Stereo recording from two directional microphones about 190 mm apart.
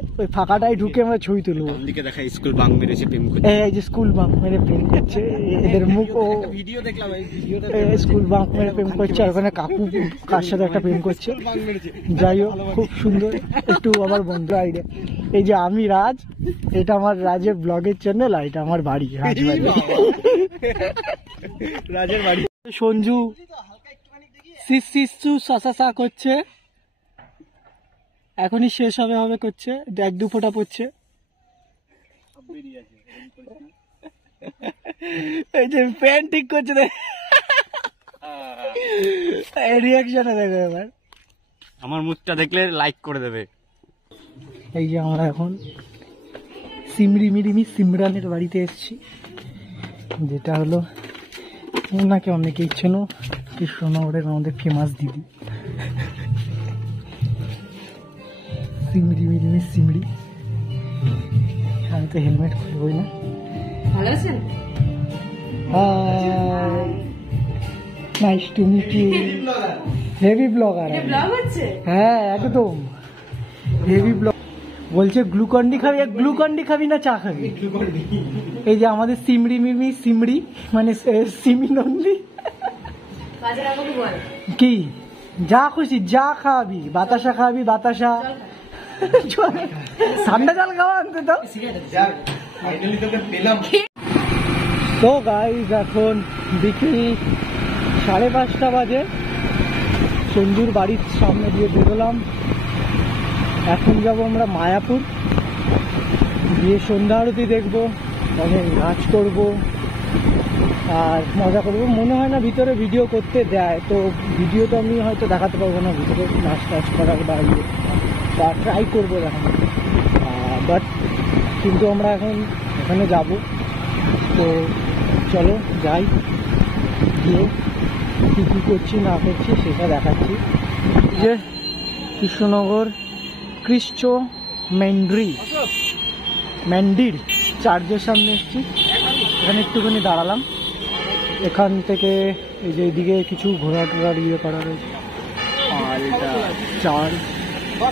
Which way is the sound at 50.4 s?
5° right (ahead or behind).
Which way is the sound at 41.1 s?
5° right (ahead or behind).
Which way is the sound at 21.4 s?
50° left (ahead or behind).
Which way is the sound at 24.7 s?
30° right (ahead or behind).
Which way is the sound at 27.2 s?
55° right (ahead or behind).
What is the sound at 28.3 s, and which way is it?
Speech, 40° right (ahead or behind).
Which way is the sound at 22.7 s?
15° right (ahead or behind).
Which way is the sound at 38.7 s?
30° right (ahead or behind).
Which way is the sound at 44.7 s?
Centre (ahead or behind).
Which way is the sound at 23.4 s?
35° left (ahead or behind).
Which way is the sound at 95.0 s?
5° left (ahead or behind).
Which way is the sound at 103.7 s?
10° left (ahead or behind).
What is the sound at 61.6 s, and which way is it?
Speech, 5° right (ahead or behind).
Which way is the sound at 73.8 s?
5° right (ahead or behind).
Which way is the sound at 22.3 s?
Centre (ahead or behind).